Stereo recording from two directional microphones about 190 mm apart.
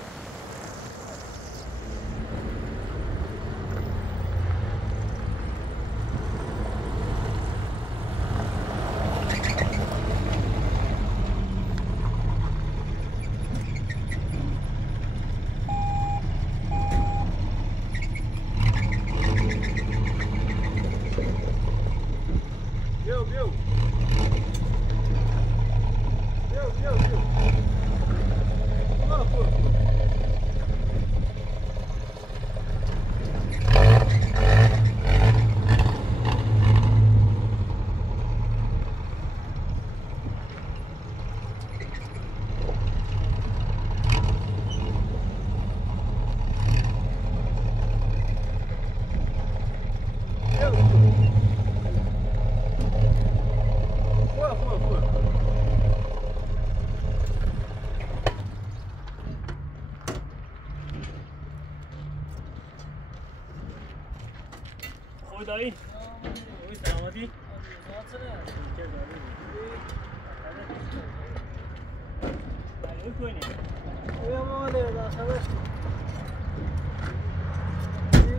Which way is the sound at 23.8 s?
35° right (ahead or behind).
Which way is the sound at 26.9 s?
40° right (ahead or behind).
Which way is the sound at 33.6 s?
20° right (ahead or behind).